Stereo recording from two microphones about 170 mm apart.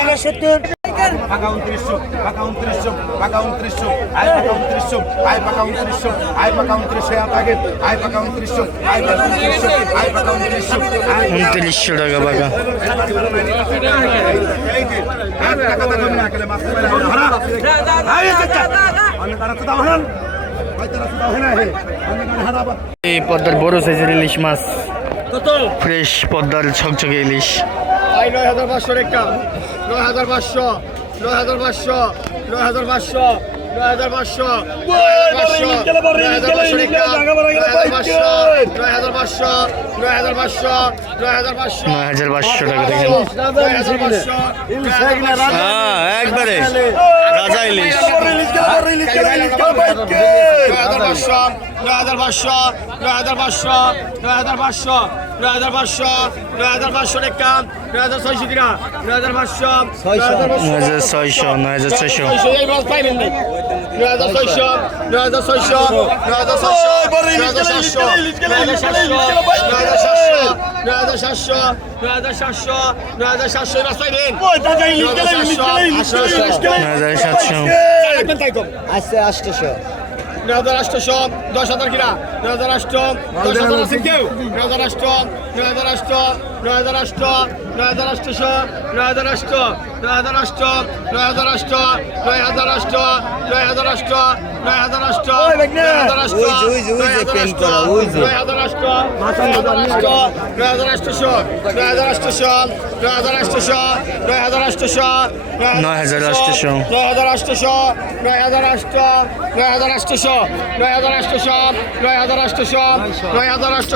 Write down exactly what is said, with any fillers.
সত্তর পাকা উনত্রিশশো পাকা উনত্রিশশো পাকা উনত্রিশশো আয় পাকা উনত্রিশশো আয় পাকা উনত্রিশশো আয় পাকা উনত্রিশশো আগে আয় পাকা উনত্রিশশো আয় পাকা উনত্রিশশো আয় পাকা উনত্রিশশো উনত্রিশশো টাকা পাকা এক টাকা দাম না কেলে মাছ মেলা ধরা আয় টাকা আমি তারা তো দাও হন ভাই তারা তো দাও না হে আমি মানে হারাবা এই পদ্মার বড় সাইজের ইলিশ মাছ কত ফ্রেশ পদ্মার ছকছকে ইলিশ আই নয় হাজার পাঁচশো টাকা নয় হাজার পাঁচশো নয় হাজার পাঁচশো নয় হাজার পাঁচশো নয় হাজার পাঁচশো নয় হাজার পাঁচশো নয় হাজার পাঁচশো নয় হাজার পাঁচশো নয় হাজার পাঁচশো টাকা দেখেন হ্যাঁ একবারে রাজা ইলিশ নয় হাজার পাঁচশো নয় হাজার পাঁচশো নয় হাজার পাঁচশো নয় হাজার পাঁচশো নয় হাজার পাঁচশো নয় হাজার পাঁচশো টাকা নয় হাজার ছয়শো কিনা নয় হাজার পাঁচশো নয় হাজার ছয়শো নয় হাজার ছয়শো এই মাছ পাইবেন নাই নয় হাজার ছয়শো নয় হাজার ছয়শো নয় হাজার ছয়শো নয় হাজার সাতশো নয় হাজার সাতশো নয় হাজার সাতশো নয় হাজার সাতশো নয় হাজার সাতশো এই মাছ পাইবেন নয় হাজার সাতশো আচ্ছা আটশো নয় হাজার আটশো দশ হাজার কিনা নয় হাজার আটশো দশ হাজার আছে কেউ নয় হাজার আটশো নয় হাজার আটশো নয় হাজার আটশো নয় হাজার আটশো নয় হাজার আটশো নয় হাজার আটশো নয় হাজার আটশো নয় হাজার আটশো নয় হাজার আটশো নয় হাজার আটশো নয় হাজার আটশো নয় হাজার আটশো নয় হাজার আটশো নয় হাজার আটশো নয় হাজার আটশো নয় হাজার আটশো নয় হাজার আটশো নয় হাজার আটশো নয় হাজার আটশো নয় হাজার আটশো নয় হাজার আটশো নয় হাজার আটশো নয় হাজার আটশো নয় হাজার আটশো নয় হাজার আটশো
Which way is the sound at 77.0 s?
50° right (ahead or behind).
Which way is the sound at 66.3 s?
25° left (ahead or behind).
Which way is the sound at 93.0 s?
40° left (ahead or behind).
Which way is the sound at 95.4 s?
Centre (ahead or behind).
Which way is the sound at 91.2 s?
40° left (ahead or behind).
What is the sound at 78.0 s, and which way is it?
Speech, 45° left (ahead or behind).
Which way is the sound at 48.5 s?
35° left (ahead or behind).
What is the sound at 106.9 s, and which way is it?
A man's voice, 50° left (ahead or behind).